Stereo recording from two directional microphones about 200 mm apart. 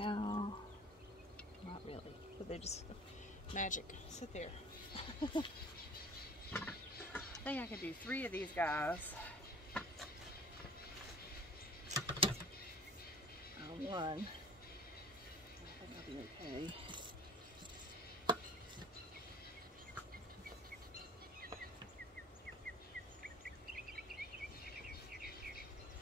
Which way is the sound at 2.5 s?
35° left (ahead or behind).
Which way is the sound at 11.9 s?
35° right (ahead or behind).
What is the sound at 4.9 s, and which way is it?
Speech, 25° left (ahead or behind).